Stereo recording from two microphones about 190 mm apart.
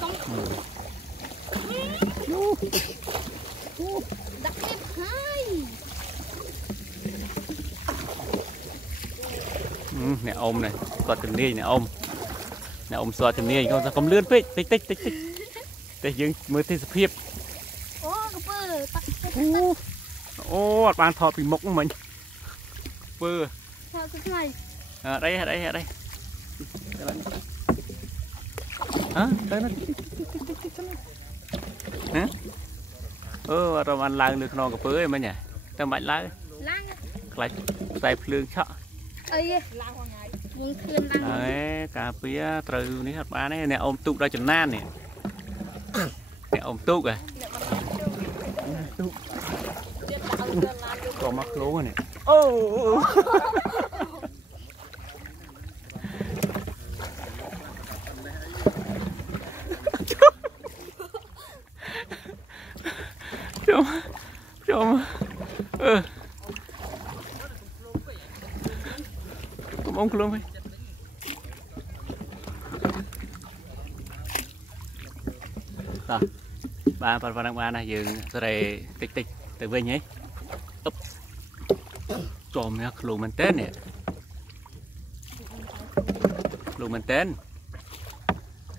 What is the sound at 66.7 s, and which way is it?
Boat, 25° right (ahead or behind).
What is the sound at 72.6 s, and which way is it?
Boat, 20° left (ahead or behind).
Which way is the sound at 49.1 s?
20° right (ahead or behind).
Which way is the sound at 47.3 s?
30° right (ahead or behind).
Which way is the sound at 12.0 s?
20° right (ahead or behind).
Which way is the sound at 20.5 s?
5° right (ahead or behind).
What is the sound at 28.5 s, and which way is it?
Boat, 20° left (ahead or behind).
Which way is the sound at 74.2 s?
40° left (ahead or behind).